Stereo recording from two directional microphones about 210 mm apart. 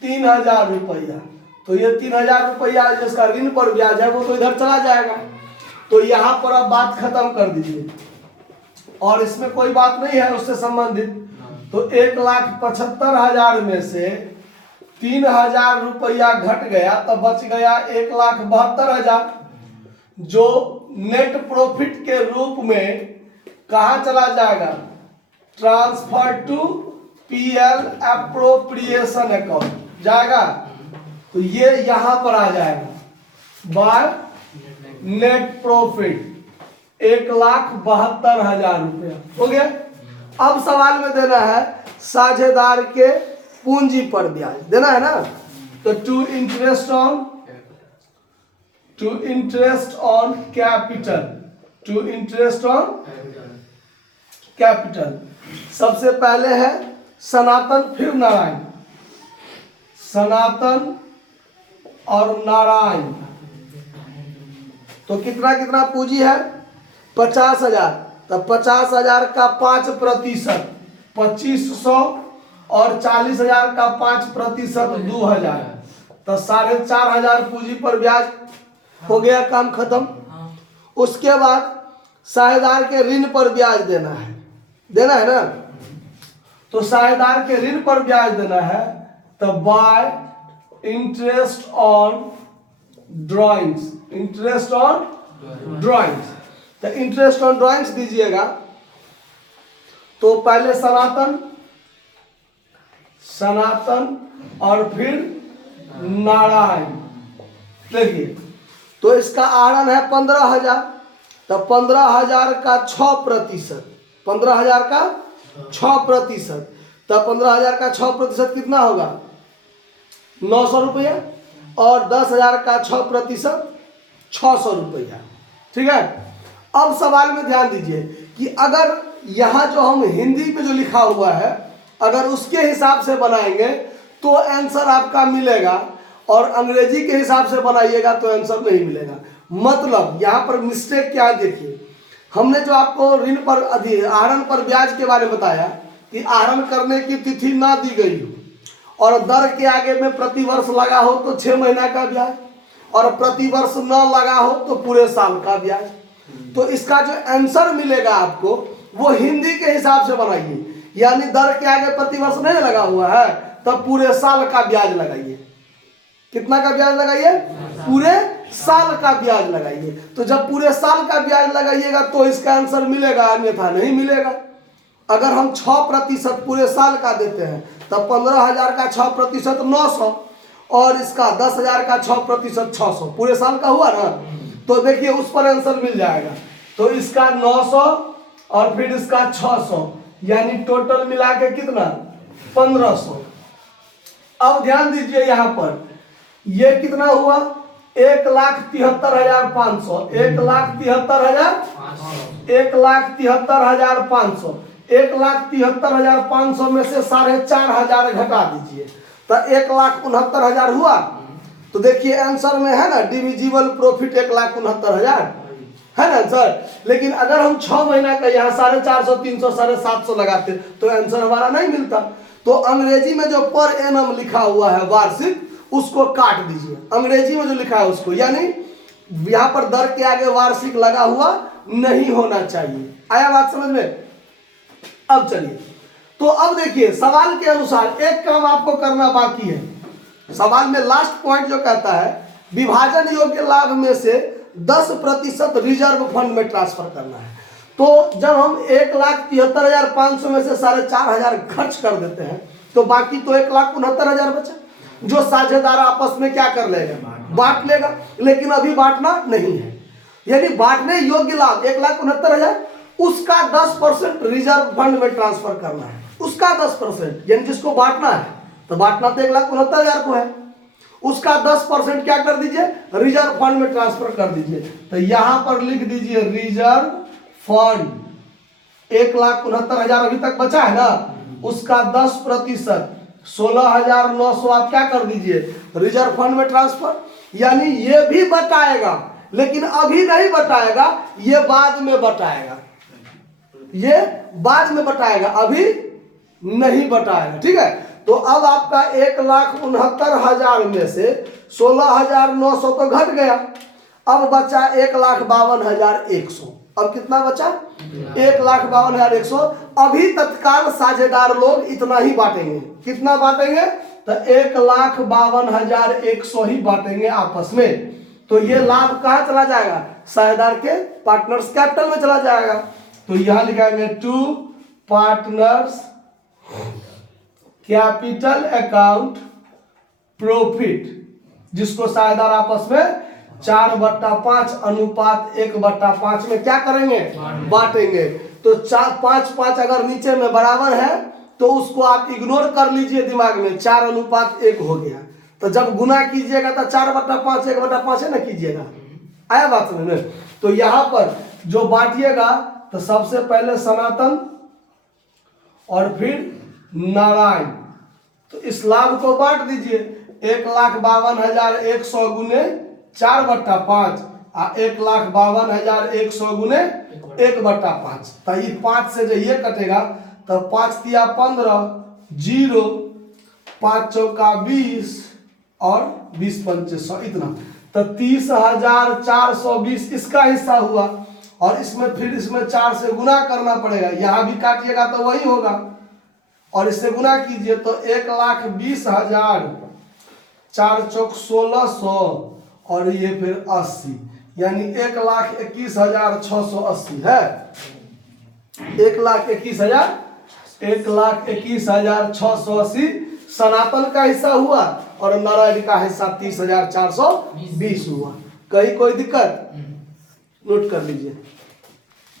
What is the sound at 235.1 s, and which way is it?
Speech, 10° right (ahead or behind).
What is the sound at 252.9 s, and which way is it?
Speech, 10° right (ahead or behind).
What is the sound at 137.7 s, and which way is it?
A man's voice, 15° right (ahead or behind).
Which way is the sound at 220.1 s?
Centre (ahead or behind).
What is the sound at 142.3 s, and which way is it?
A man's voice, 15° right (ahead or behind).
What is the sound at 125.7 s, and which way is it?
A man's voice, 15° right (ahead or behind).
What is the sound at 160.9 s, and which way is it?
Speech, 15° right (ahead or behind).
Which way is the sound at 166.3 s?
20° right (ahead or behind).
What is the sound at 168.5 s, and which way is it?
Speech, 10° right (ahead or behind).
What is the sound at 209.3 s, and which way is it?
A man's voice, 15° right (ahead or behind).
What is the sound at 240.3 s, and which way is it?
Speech, 15° right (ahead or behind).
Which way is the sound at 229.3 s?
15° right (ahead or behind).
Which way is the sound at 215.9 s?
15° right (ahead or behind).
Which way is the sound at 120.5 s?
20° right (ahead or behind).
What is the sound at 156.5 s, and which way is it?
A man's voice, 15° right (ahead or behind).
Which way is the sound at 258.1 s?
10° right (ahead or behind).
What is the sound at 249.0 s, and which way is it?
Speech, 10° right (ahead or behind).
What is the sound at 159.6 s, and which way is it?
A man's voice, 20° right (ahead or behind).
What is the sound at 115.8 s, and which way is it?
Speech, 20° right (ahead or behind).